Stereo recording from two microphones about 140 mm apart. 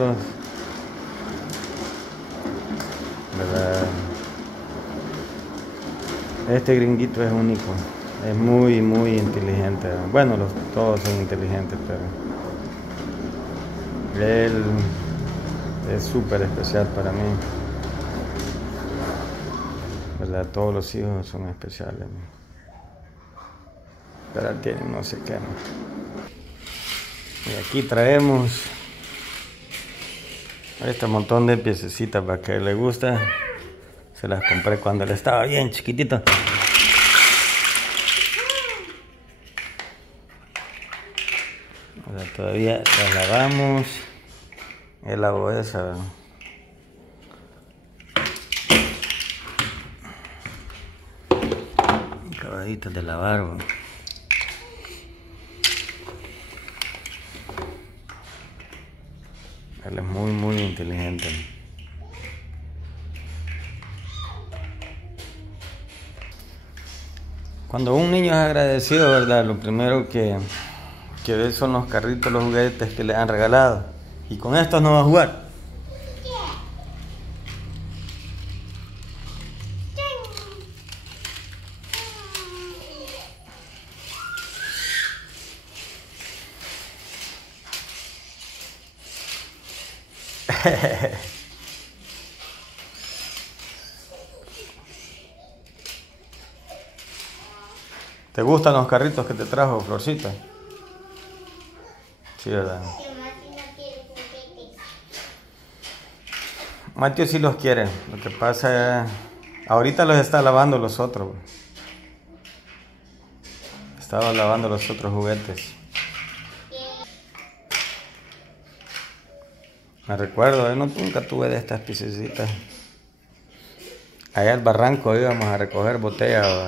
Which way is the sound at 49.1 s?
75° left (ahead or behind).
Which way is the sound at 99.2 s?
10° right (ahead or behind).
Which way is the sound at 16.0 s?
5° left (ahead or behind).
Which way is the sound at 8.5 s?
Centre (ahead or behind).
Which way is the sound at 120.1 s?
5° left (ahead or behind).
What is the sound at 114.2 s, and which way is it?
A man's voice, 5° right (ahead or behind).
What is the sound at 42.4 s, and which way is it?
Speech, centre (ahead or behind).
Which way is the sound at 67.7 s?
5° left (ahead or behind).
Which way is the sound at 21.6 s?
10° left (ahead or behind).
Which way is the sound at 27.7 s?
10° left (ahead or behind).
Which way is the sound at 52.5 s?
30° left (ahead or behind).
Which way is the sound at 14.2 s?
Centre (ahead or behind).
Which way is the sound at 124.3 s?
10° left (ahead or behind).